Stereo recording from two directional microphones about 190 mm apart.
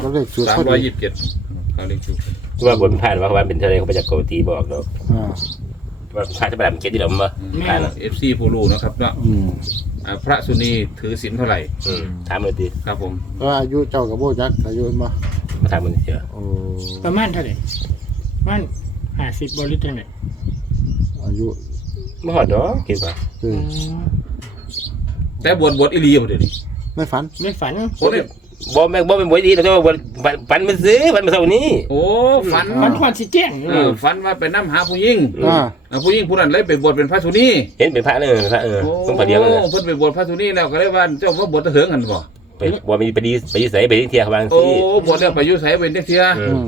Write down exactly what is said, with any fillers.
เราเลขสูตรสามร้อยยี่สิบเจ็ดเขาเลขสูตรคือว่าบนผ่านว่าเขาว่าเป็นทะเลเขาไปจากโกตีบอกเราว่าผ่านจะไปแบบเก็ตที่เรามาผ่านเอฟซีผู้รู้นะครับเนาะพระสุนีถือศีลเท่าไหร่ถามเลยดีครับผมก็อายุเจ้ากับโบจักอายุมามาถามมันเสียประมาณเท่าไหร่ประมาณห้าสิบบริตรเท่าไหร่อายุไม่หอดดอกคิดว่าแต่บวชบวชอิลีหมดเลยไม่ฝันไม่ฝันโอ้ยบ่แม่บ่เป็นบวชดีแต่ว่าฝันมันซื้อฝันมาเท่านี้โอ้ฝันฝันความสิแจ้งเออฝันว่าไปนั่งหาผู้หญิงอ่าผู้หญิงผู้นั้นเลยไปบวชเป็นพระสุนีเห็นเป็นพระเลยพระเออต้องปฏิบัติเพิ่นไปบวชพระสุนีแล้วก็เลยว่าเจ้าว่าบวชตะเหิงกันบ่ไปบวชมีไปดีไปดีใสไปดีเทียบางที่โอ้บวชแล้วไปอยู่ใสไปดีเทีย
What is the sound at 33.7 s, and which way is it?
Speech, 65° left (ahead or behind).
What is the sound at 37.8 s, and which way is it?
Speech, centre (ahead or behind).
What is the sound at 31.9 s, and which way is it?
Speech, 60° left (ahead or behind).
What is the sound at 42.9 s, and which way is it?
Speech, centre (ahead or behind).